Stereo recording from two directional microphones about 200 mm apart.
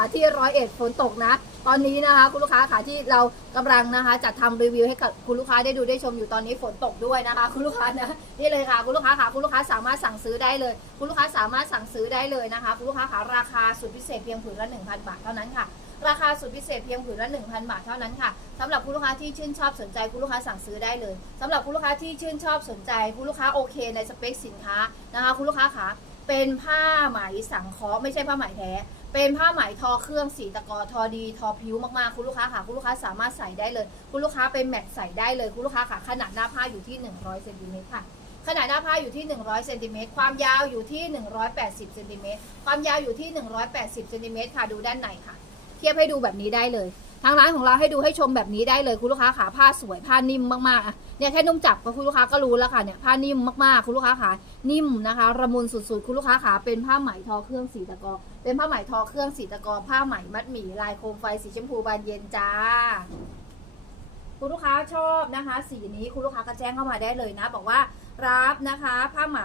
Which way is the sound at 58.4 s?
20° left (ahead or behind).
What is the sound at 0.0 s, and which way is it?
A woman's voice, 20° left (ahead or behind).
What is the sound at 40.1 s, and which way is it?
A woman's voice, 15° left (ahead or behind).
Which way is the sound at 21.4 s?
15° left (ahead or behind).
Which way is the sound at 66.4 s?
20° left (ahead or behind).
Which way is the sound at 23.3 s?
15° left (ahead or behind).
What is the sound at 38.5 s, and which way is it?
A woman's voice, 15° left (ahead or behind).